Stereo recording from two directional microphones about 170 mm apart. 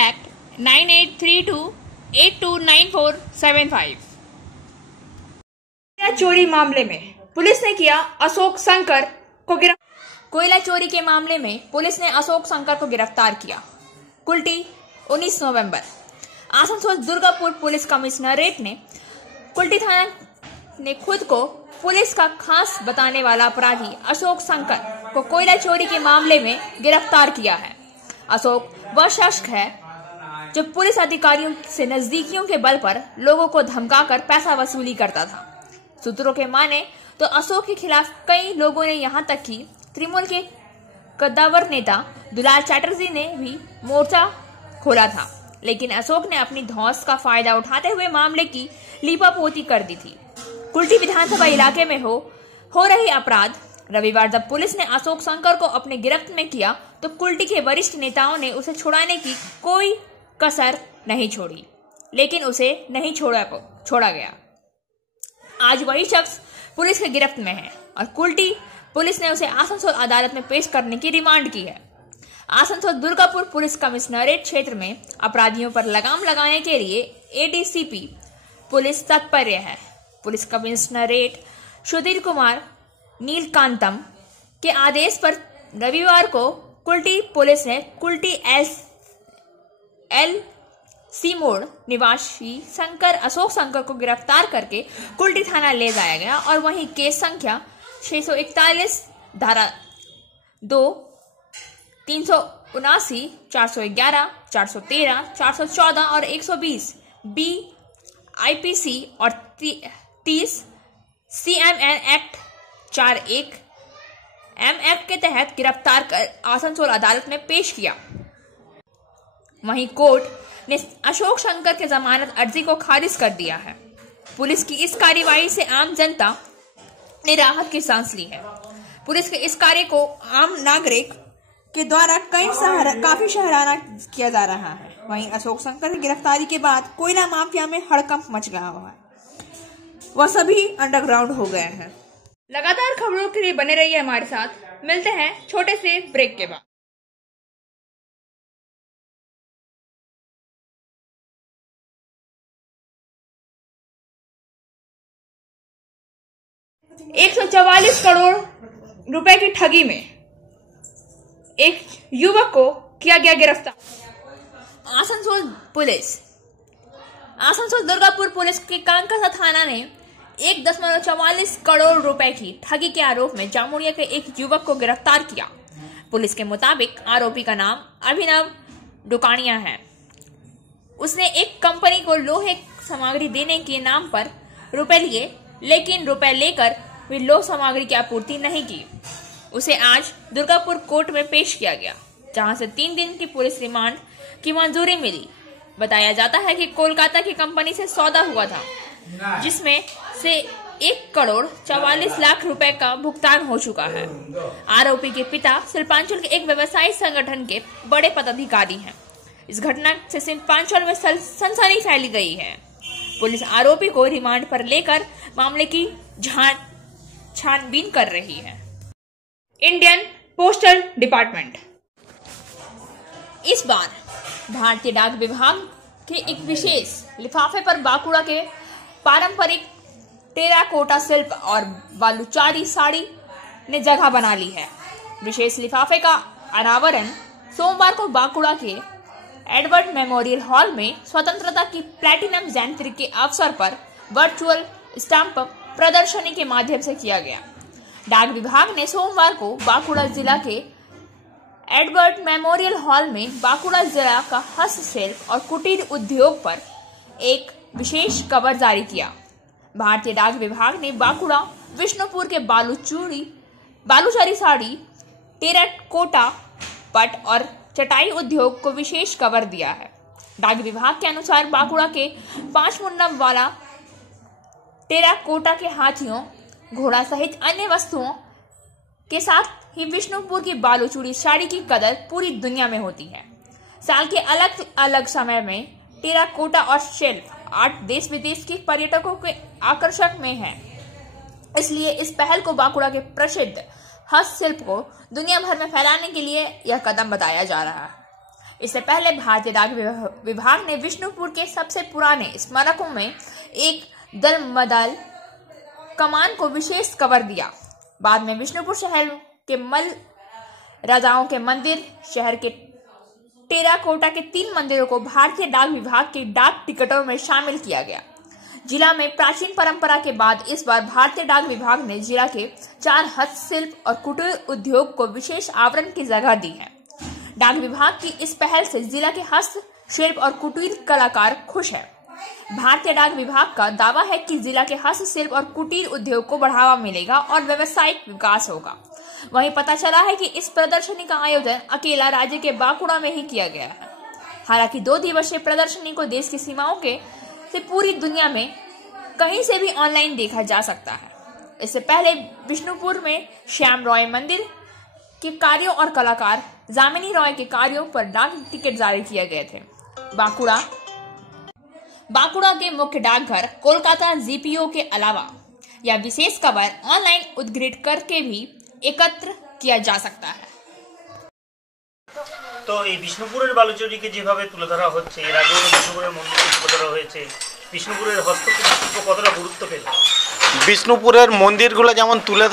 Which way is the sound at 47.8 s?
40° left (ahead or behind).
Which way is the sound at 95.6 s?
45° left (ahead or behind).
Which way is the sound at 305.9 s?
20° left (ahead or behind).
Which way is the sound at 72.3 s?
40° left (ahead or behind).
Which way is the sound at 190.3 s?
35° left (ahead or behind).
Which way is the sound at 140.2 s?
30° left (ahead or behind).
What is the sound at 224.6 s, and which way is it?
A woman's voice, 40° left (ahead or behind).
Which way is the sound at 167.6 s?
25° left (ahead or behind).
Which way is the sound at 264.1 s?
35° left (ahead or behind).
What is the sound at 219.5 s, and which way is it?
A woman's voice, 45° left (ahead or behind).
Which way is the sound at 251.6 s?
30° left (ahead or behind).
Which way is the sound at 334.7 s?
25° left (ahead or behind).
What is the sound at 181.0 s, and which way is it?
A woman's voice, 30° left (ahead or behind).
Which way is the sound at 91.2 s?
35° left (ahead or behind).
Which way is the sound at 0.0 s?
45° left (ahead or behind).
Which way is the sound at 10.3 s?
20° left (ahead or behind).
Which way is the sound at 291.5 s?
20° left (ahead or behind).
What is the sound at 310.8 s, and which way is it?
A woman's voice, 25° left (ahead or behind).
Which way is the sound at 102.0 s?
45° left (ahead or behind).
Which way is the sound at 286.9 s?
30° left (ahead or behind).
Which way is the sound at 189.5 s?
55° left (ahead or behind).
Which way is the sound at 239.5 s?
30° left (ahead or behind).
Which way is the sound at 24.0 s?
35° left (ahead or behind).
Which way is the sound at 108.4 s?
45° left (ahead or behind).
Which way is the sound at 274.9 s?
35° left (ahead or behind).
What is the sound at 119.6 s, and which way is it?
A woman's voice, 45° left (ahead or behind).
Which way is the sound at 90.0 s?
45° left (ahead or behind).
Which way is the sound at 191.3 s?
40° left (ahead or behind).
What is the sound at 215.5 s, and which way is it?
A woman's voice, 35° left (ahead or behind).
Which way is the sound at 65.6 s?
35° left (ahead or behind).